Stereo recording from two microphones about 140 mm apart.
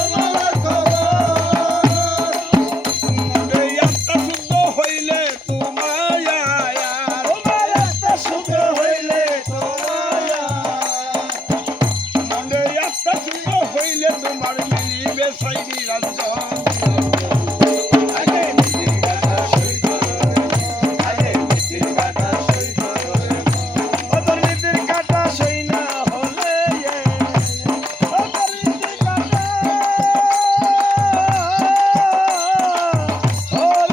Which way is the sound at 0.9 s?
30° right (ahead or behind).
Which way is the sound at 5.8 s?
40° right (ahead or behind).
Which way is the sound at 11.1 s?
30° right (ahead or behind).